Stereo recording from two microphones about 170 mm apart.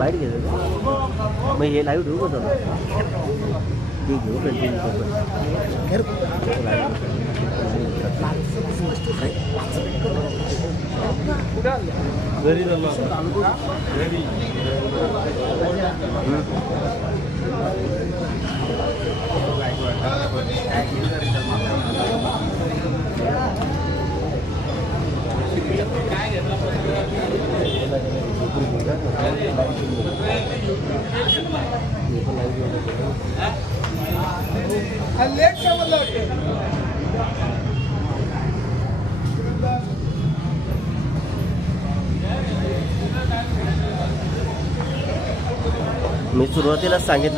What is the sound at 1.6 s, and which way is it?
Speech, 10° right (ahead or behind).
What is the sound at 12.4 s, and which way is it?
Speech, 70° right (ahead or behind).